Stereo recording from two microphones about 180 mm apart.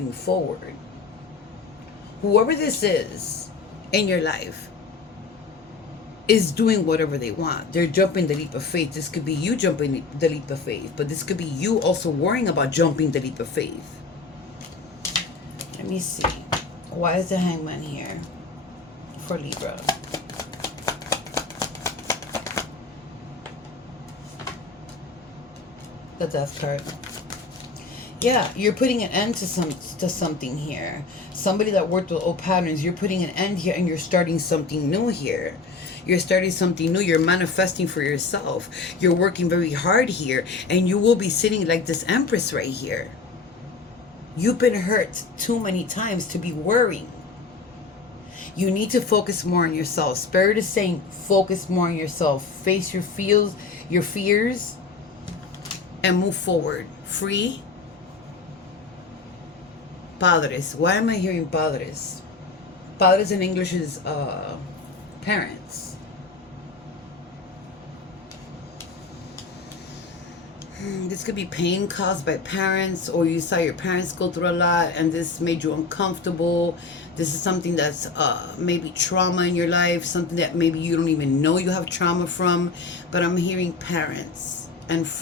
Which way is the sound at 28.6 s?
55° left (ahead or behind).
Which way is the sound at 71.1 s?
80° left.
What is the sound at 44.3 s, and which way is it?
Speech, 60° left (ahead or behind).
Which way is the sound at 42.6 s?
65° left (ahead or behind).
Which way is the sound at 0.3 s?
60° left (ahead or behind).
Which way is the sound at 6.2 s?
60° left (ahead or behind).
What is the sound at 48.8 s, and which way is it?
Speech, 55° left (ahead or behind).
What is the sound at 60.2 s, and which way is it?
A man's voice, 90° left.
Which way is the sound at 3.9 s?
70° left (ahead or behind).